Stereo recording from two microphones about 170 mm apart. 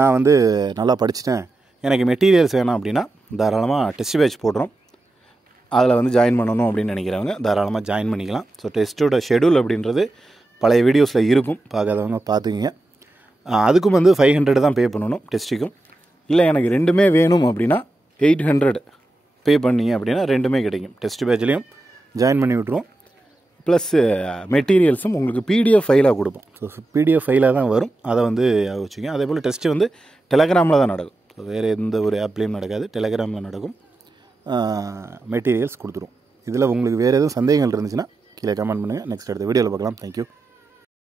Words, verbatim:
நான் வந்து நல்லா படிச்சுட்டேன், எனக்கு மெட்டீரியல்ஸ் வேணும் அப்படின்னா தாராளமாக டெஸ்ட் பேட்ச் போடுறோம். அதில் வந்து ஜாயின் பண்ணணும் அப்படின்னு நினைக்கிறவங்க தாராளமாக ஜாயின் பண்ணிக்கலாம். ஸோ டெஸ்ட்டோட ஷெடியூல் அப்படின்றது பழைய வீடியோஸில் இருக்கும், பார்க்காதவங்க பார்த்துக்கிங்க. அதுக்கும் வந்து ஃபைவ் ஹண்ட்ரட் தான் பே பண்ணணும் டெஸ்ட்டுக்கும். இல்லை எனக்கு ரெண்டுமே வேணும் அப்படின்னா எயிட் ஹண்ட்ரட் பே பண்ணிங்க அப்படின்னா ரெண்டுமே கிடைக்கும். டெஸ்ட் பேட்ச்லேயும் ஜாயின் பண்ணி விட்ருவோம், ப்ளஸ் மெட்டீரியல்ஸும் உங்களுக்கு பிடிஎஃப் ஃபைலாக கொடுப்போம். ஸோ பிடிஎஃப் ஃபைலாக தான் வரும், அதை வந்து வச்சுக்கோங்க. அதே போல் டெஸ்ட்டு வந்து டெலகிராமில் தான் நடக்கும். ஸோ வேறு எந்த ஒரு ஆப்லேயும் நடக்காது, டெலகிராமில் நடக்கும். மெட்டீரியல்ஸ் கொடுத்துருவோம். இதில் உங்களுக்கு வேறு எதுவும் சந்தேகங்கள் இருந்துச்சுன்னா கீழே கமெண்ட் பண்ணுங்கள். நெக்ஸ்ட் அடுத்த வீடியோவில் பார்க்கலாம். தேங்க்யூ.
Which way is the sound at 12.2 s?
25° right (ahead or behind).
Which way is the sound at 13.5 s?
5° right (ahead or behind).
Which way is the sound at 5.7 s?
5° left (ahead or behind).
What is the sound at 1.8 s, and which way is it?
A man's voice, centre (ahead or behind).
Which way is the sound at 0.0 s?
15° right (ahead or behind).